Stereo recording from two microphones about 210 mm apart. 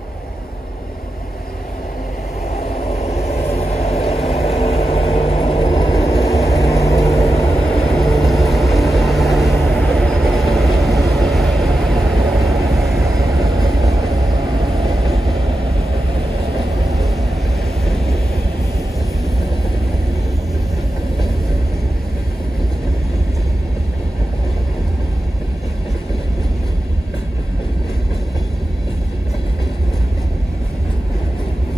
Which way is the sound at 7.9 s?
Centre (ahead or behind).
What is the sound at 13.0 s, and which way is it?
Vehicle, 15° right (ahead or behind).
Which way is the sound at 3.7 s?
30° left (ahead or behind).